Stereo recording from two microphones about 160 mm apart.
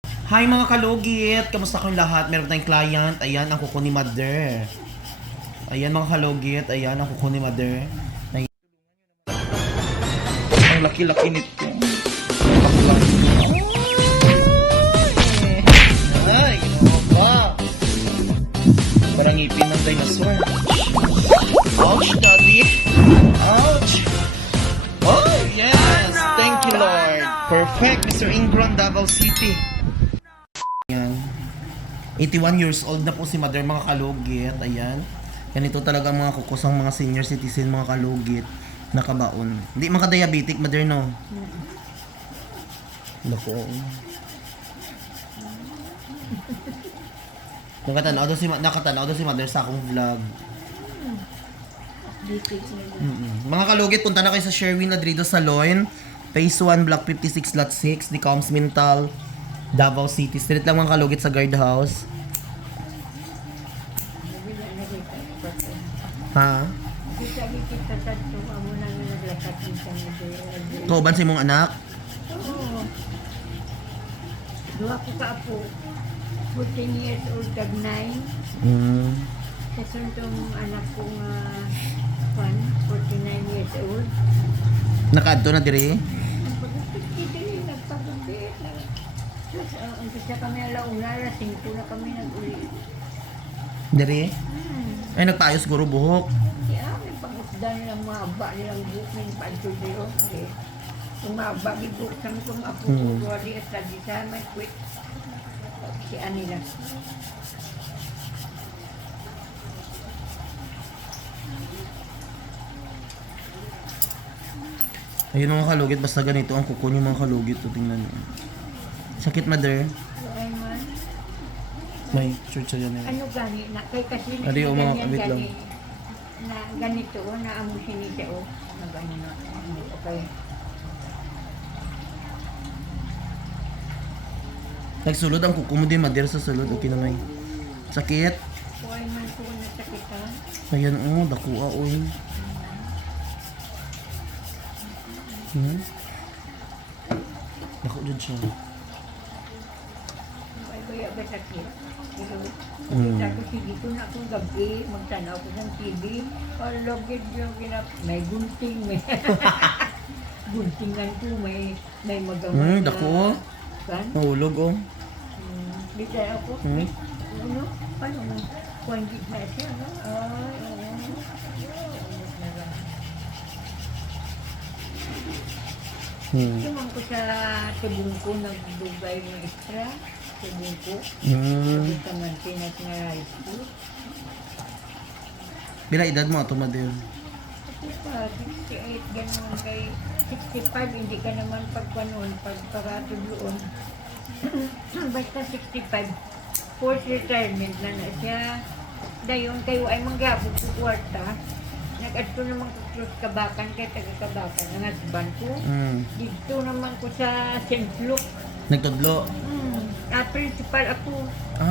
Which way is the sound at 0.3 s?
55° right (ahead or behind).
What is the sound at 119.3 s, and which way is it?
Speech, 90° right.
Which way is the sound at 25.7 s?
Centre (ahead or behind).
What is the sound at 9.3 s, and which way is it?
Music, centre (ahead or behind).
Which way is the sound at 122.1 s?
55° right (ahead or behind).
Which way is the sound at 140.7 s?
90° right.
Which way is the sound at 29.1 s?
Centre (ahead or behind).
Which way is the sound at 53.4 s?
60° right (ahead or behind).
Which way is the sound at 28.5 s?
65° right (ahead or behind).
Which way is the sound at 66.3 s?
75° right (ahead or behind).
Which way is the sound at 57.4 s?
75° right (ahead or behind).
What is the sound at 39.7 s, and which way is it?
A man's voice, 90° right.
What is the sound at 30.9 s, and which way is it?
Beep, 70° right (ahead or behind).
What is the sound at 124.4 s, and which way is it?
Speech, 90° right.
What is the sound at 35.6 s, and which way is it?
A man's voice, 80° right.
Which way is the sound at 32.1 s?
90° right.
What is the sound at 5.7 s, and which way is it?
Speech, 50° right (ahead or behind).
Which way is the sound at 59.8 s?
55° right (ahead or behind).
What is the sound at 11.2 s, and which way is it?
Music, centre (ahead or behind).